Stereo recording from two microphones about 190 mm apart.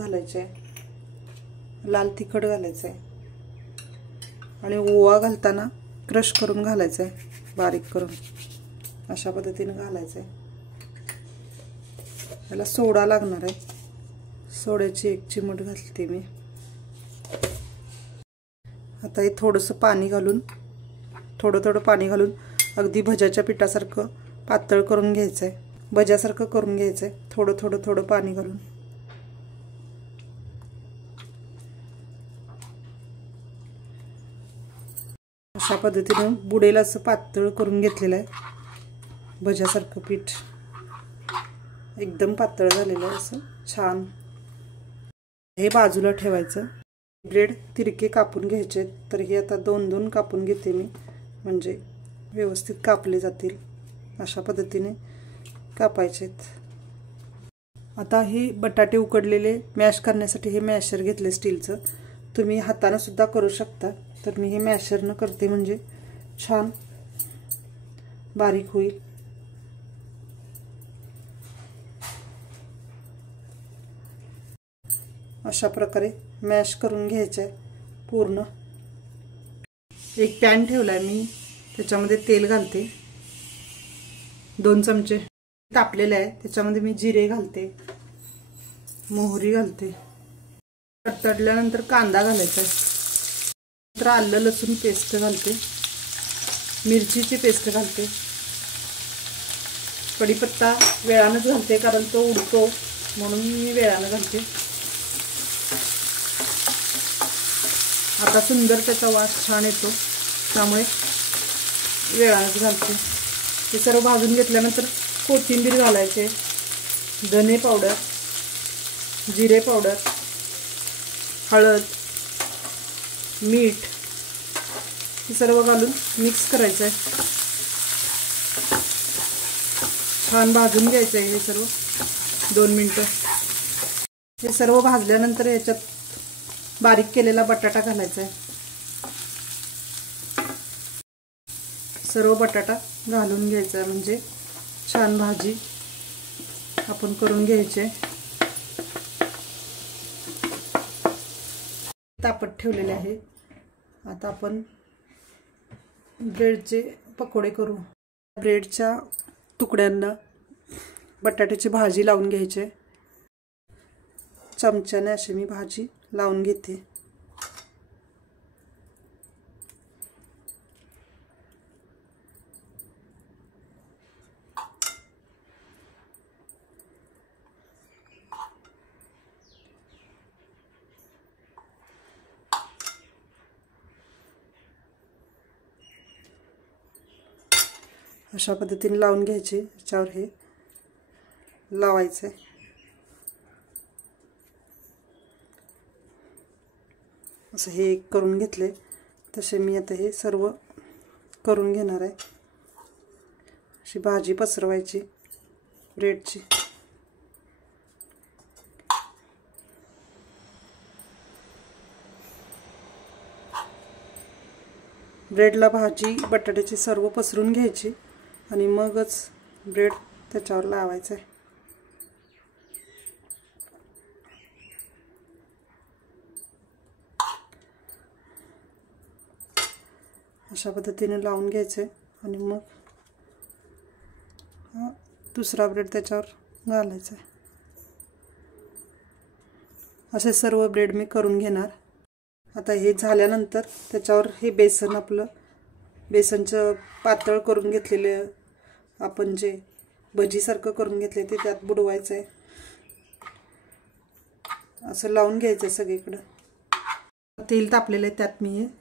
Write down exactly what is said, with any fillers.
घालायचे, लाल तिखट घालायचं आहे आणि ओवा घालताना क्रश करून घालायचं आहे, बारीक करून अशा पद्धतीने घालायचं आहे। याला सोडा लागणार आहे, सोड्याची एक चिमूट घालते मी। आता हे थोडंसं पाणी घालून थोडं थोडं पाणी घालून अगदी भज्याच्या पिठासारखं पातळ करून घ्यायचं आहे, भज्यासारखं करून घ्यायचं आहे, थोडं थोडं थोडं पाणी घालून। अशा पद्धतीने बुडेल असं पातळ करून घेतलेलं आहे, भज्यासारखं पीठ एकदम पातळ झालेलं आहे असं छान। हे बाजूला ठेवायचं। ब्रेड तिरके कापून घ्यायचे, तर हे आता दोन दोन कापून घेते मी, म्हणजे व्यवस्थित कापले जातील अशा पद्धतीने कापायचेत। आता हे बटाटे उकडलेले मॅश करण्यासाठी हे मॅशर घेतले स्टीलचं, तुम्ही हाताने सुद्धा करू शकता, तर मी हे मॅशरनं करते म्हणजे छान बारीक होईल। अशा प्रकारे मॅश करून घ्यायचं आहे पूर्ण। एक पॅन ठेवलाय मी, त्याच्यामध्ये तेल घालते, दोन चमचे तापलेले आहे, त्याच्यामध्ये मी जिरे घालते, मोहरी घालते, तडतडल्यानंतर कांदा घालायचा आहे, नंतर आलं लसूण पेस्ट घालते, मिरचीची पेस्ट घालते, कढीपत्ता वेळानंच घालते कारण तो उडतो म्हणून मी वेळानं घालते। आता सुंदर त्याचा वास छान येतो त्यामुळे वेळानंच घालते। हे सर्व भाजून घेतल्यानंतर कोथिंबीर घालायचे, धने पावडर, जिरे पावडर, हळद, मीठ हे सर्व घालून मिक्स करायचं आहे, छान भाजून घ्यायचं आहे हे सर्व दोन मिनिटं। हे सर्व भाजल्यानंतर याच्यात बारीक केलेला बटाटा घालायचा आहे, सर्व बटाटा घालून घ्यायचा आहे म्हणजे छान भाजी आपण करून घ्यायची। तापत ठेवलेले आहे, आता आपण ब्रेडचे पकोडे करू। ब्रेडच्या तुकड्यांना बटाट्याची भाजी लावून घ्यायचे, चमच्याने अशी मी भाजी लावून घेते। अशा पद्धतीने लावून घ्यायचे, याच्यावर हे लावायचे। असं हे करून घेतले, तसे मी आता हे सर्व करून घेणार आहे। अशी भाजी पसरवायची ब्रेडची। ब्रेडला भाजी बटाट्याची सर्व पसरून घ्यायची आणि मगच ब्रेड त्याच्यावर लावायचं आहे। अशा पद्धतीने लावून घ्यायचे आणि मग दुसरा ब्रेड त्याच्यावर घालायचा आहे। असे सर्व ब्रेड मी करून घेणार। आता हे झाल्यानंतर त्याच्यावर हे बेसन, आपलं बेसनचं पातळ करून घेतलेले आपण जे भजीसारखं करून घेतले ते त्यात बुडवायचं आहे। असं लावून घ्यायचं सगळीकडे। तेल तापलेलं आहे त्यात मी हे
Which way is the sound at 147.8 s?
65° right (ahead or behind).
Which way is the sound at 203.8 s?
60° right (ahead or behind).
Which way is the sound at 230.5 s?
60° right (ahead or behind).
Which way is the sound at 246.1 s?
55° right (ahead or behind).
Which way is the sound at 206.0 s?
60° right (ahead or behind).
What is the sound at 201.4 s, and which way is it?
Speech, 60° right (ahead or behind).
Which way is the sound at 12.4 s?
50° right (ahead or behind).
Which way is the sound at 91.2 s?
60° right (ahead or behind).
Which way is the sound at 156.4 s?
45° right (ahead or behind).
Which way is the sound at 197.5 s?
60° right (ahead or behind).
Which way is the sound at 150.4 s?
15° right (ahead or behind).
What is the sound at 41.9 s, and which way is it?
Speech, 55° right (ahead or behind).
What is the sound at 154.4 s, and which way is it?
Speech, 50° right (ahead or behind).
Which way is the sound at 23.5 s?
65° right (ahead or behind).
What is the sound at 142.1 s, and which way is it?
Frying, 60° right (ahead or behind).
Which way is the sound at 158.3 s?
55° right (ahead or behind).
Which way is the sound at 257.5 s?
65° right (ahead or behind).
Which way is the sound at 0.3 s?
75° right (ahead or behind).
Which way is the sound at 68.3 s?
60° right (ahead or behind).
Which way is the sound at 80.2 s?
65° right (ahead or behind).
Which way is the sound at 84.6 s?
60° right (ahead or behind).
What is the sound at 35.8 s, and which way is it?
Speech, 50° right (ahead or behind).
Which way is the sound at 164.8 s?
60° right (ahead or behind).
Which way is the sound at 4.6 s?
60° right (ahead or behind).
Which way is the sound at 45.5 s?
45° right (ahead or behind).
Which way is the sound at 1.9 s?
60° right (ahead or behind).